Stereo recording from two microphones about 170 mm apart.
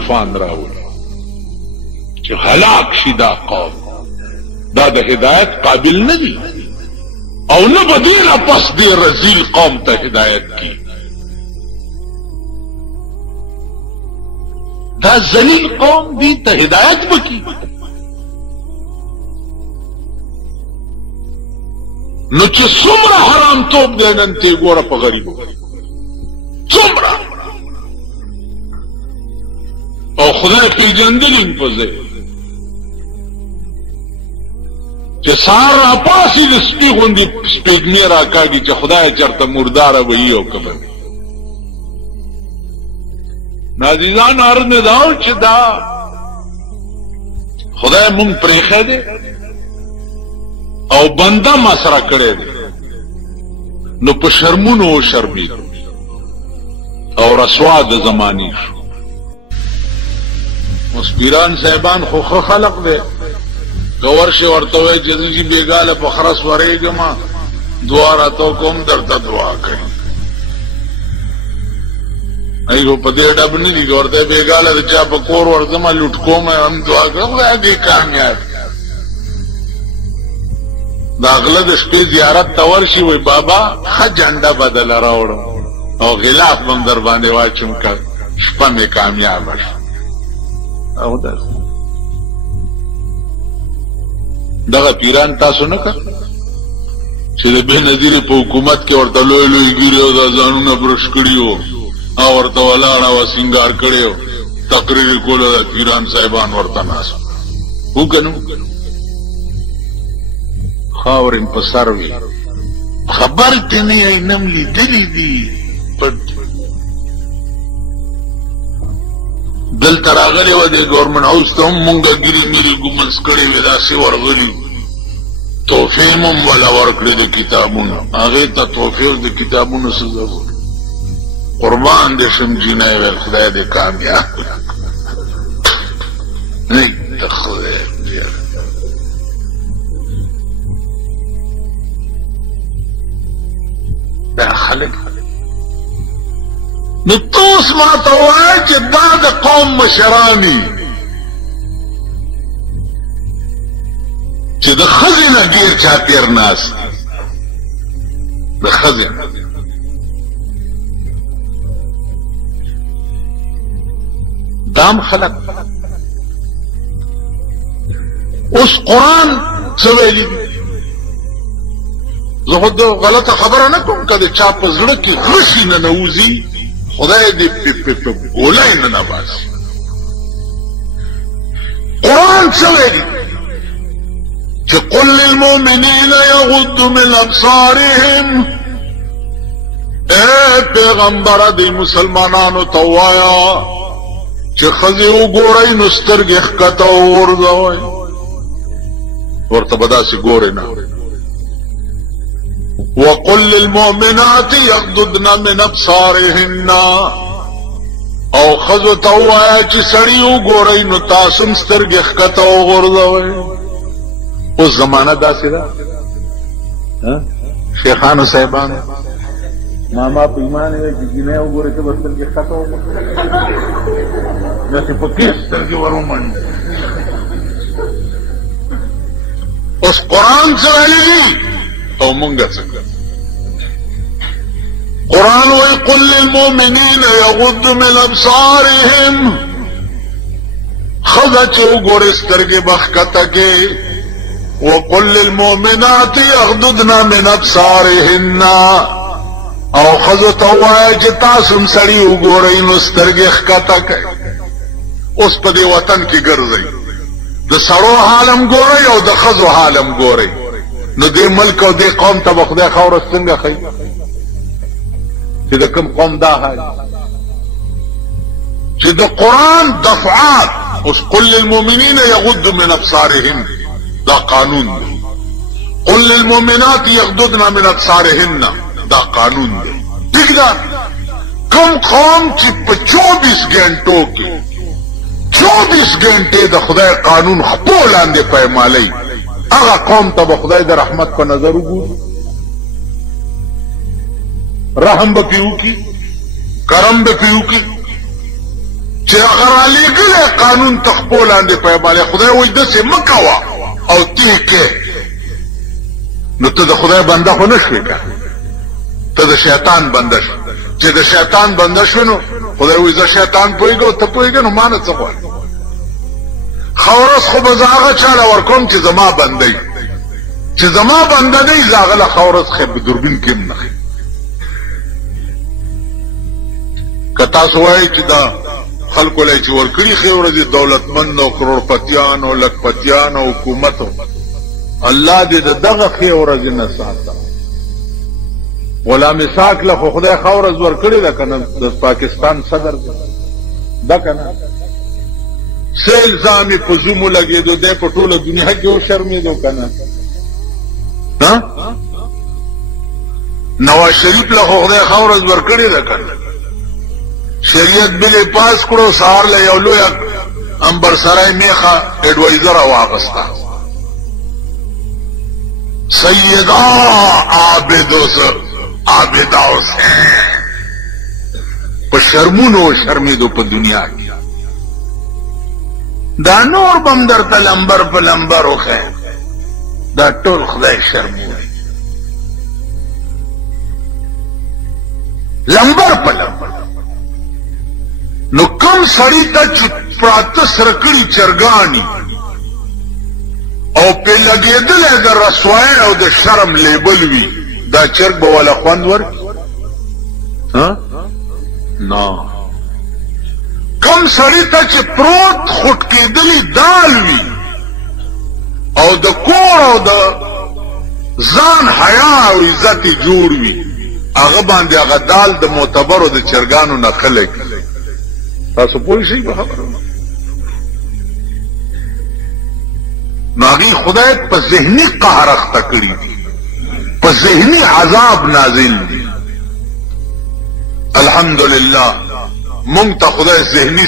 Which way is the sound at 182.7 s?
20° left (ahead or behind).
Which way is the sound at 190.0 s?
20° left (ahead or behind).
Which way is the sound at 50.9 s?
35° left (ahead or behind).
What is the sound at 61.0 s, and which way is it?
A man's voice, 30° left (ahead or behind).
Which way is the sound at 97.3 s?
30° left (ahead or behind).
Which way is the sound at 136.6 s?
20° left (ahead or behind).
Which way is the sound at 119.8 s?
25° left (ahead or behind).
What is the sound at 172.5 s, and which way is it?
A man's voice, 25° left (ahead or behind).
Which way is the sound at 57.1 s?
30° left (ahead or behind).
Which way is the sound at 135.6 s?
25° left (ahead or behind).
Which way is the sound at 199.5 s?
20° left (ahead or behind).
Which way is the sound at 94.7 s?
30° left (ahead or behind).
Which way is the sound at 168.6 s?
25° left (ahead or behind).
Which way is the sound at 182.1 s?
20° left (ahead or behind).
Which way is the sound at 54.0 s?
30° left (ahead or behind).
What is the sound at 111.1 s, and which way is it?
A man's voice, 25° left (ahead or behind).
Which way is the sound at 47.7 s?
30° left (ahead or behind).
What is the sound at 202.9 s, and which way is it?
A man's voice, 20° left (ahead or behind).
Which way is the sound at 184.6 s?
20° left (ahead or behind).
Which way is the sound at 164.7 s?
25° left (ahead or behind).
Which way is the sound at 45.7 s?
35° left (ahead or behind).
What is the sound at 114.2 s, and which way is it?
A man's voice, 25° left (ahead or behind).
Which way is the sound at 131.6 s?
25° left (ahead or behind).